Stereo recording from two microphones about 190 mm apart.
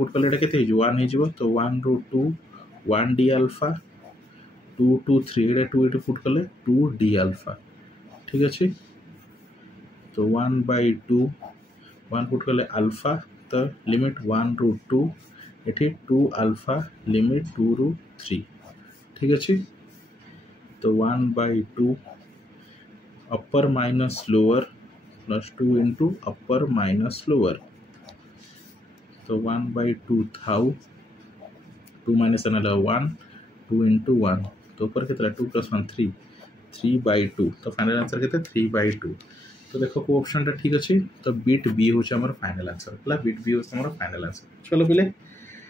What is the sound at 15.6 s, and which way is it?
Speech, 30° left (ahead or behind).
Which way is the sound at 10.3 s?
35° left (ahead or behind).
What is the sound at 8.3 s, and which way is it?
Speech, 30° left (ahead or behind).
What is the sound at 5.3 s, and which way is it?
Speech, 30° left (ahead or behind).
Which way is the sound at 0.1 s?
30° left (ahead or behind).